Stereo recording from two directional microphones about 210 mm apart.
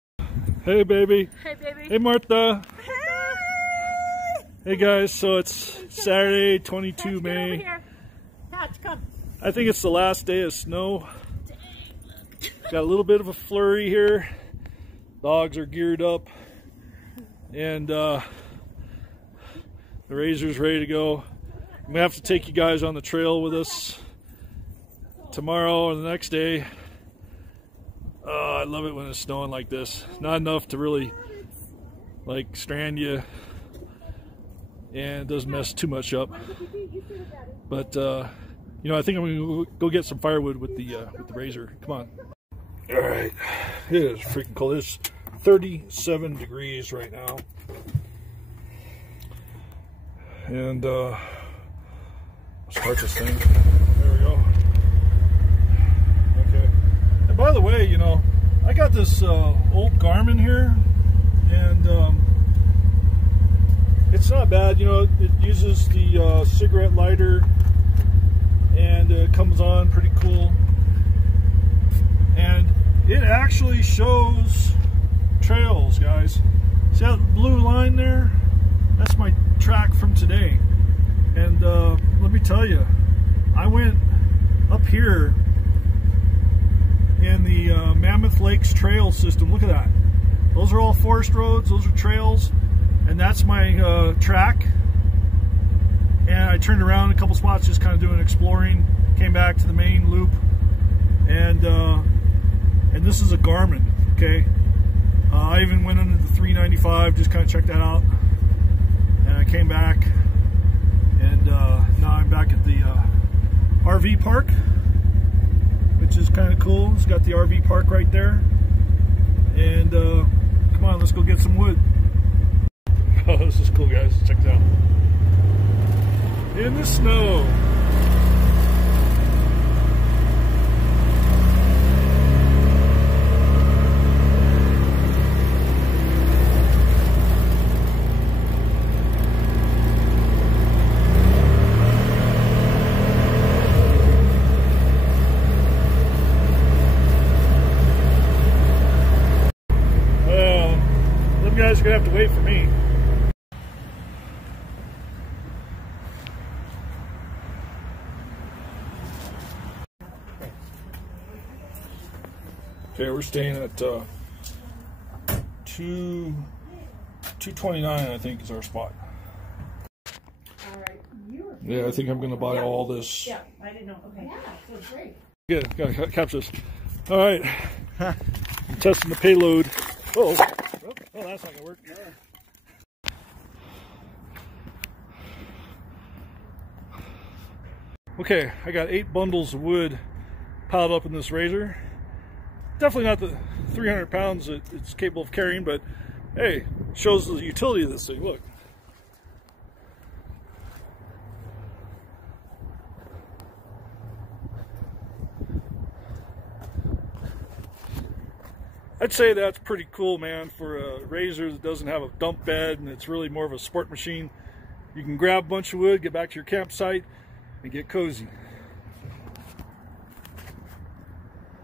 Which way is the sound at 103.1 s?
10° left (ahead or behind).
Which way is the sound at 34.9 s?
Centre (ahead or behind).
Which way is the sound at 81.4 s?
10° left (ahead or behind).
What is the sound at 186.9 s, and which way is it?
Snort, centre (ahead or behind).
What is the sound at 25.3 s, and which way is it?
Speech, centre (ahead or behind).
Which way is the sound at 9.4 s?
5° left (ahead or behind).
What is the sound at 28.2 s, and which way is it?
Speech, centre (ahead or behind).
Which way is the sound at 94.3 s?
5° left (ahead or behind).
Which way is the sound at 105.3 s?
10° left (ahead or behind).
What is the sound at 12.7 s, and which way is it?
Speech, centre (ahead or behind).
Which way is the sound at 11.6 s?
65° left (ahead or behind).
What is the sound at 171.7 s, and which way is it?
Speech, centre (ahead or behind).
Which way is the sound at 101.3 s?
15° left (ahead or behind).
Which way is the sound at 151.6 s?
10° left (ahead or behind).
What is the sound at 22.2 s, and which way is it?
Speech, centre (ahead or behind).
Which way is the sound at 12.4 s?
60° left (ahead or behind).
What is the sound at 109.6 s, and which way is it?
Speech, 10° left (ahead or behind).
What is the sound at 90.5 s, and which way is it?
Vehicle, centre (ahead or behind).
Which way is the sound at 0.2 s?
Centre (ahead or behind).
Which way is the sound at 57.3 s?
Centre (ahead or behind).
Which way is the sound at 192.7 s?
Centre (ahead or behind).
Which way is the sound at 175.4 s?
Centre (ahead or behind).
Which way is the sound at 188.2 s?
5° right (ahead or behind).